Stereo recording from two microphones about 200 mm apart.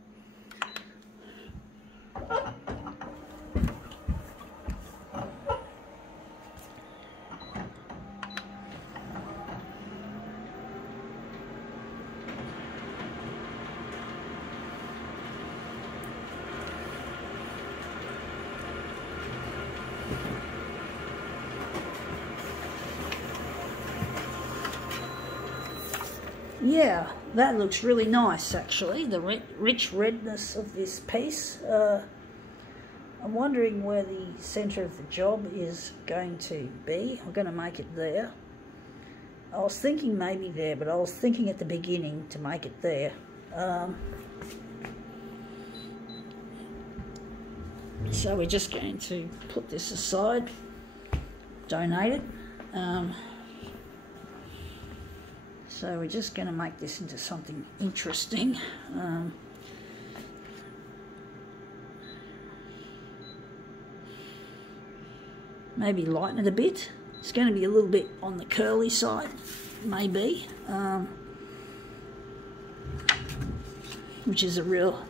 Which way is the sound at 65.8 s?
25° right (ahead or behind).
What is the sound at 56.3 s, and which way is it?
Speech, 10° right (ahead or behind).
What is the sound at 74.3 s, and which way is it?
Speech, 20° right (ahead or behind).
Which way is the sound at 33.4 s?
10° right (ahead or behind).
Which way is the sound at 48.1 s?
35° right (ahead or behind).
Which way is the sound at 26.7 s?
15° right (ahead or behind).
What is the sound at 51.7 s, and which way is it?
Speech, 20° right (ahead or behind).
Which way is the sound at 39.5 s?
15° right (ahead or behind).